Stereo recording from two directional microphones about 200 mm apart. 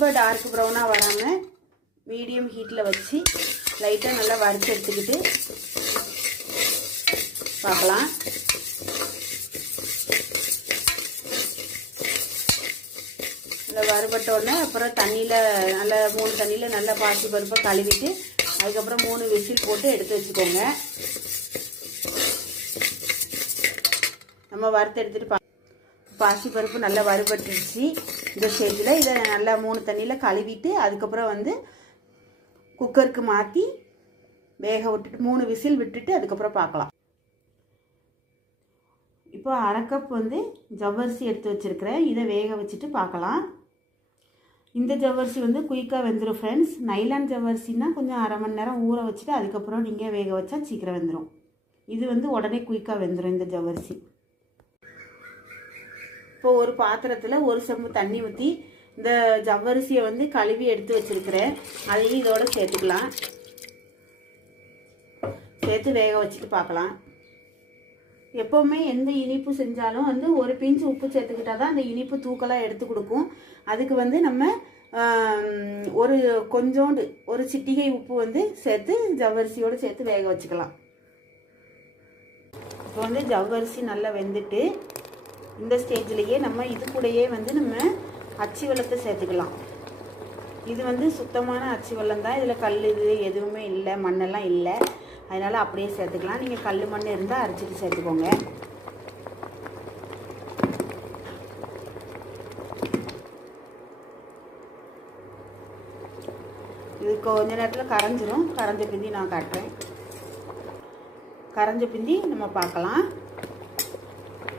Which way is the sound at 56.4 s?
25° right (ahead or behind).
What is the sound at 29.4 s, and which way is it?
A woman's voice, 20° right (ahead or behind).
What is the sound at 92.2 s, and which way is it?
Speech, centre (ahead or behind).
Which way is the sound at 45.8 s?
Centre (ahead or behind).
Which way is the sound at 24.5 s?
25° right (ahead or behind).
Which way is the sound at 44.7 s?
Centre (ahead or behind).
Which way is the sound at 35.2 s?
20° right (ahead or behind).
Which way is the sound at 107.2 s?
5° right (ahead or behind).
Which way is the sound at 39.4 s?
Centre (ahead or behind).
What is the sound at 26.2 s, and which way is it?
A woman's voice, 20° right (ahead or behind).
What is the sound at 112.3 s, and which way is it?
Speech, 5° right (ahead or behind).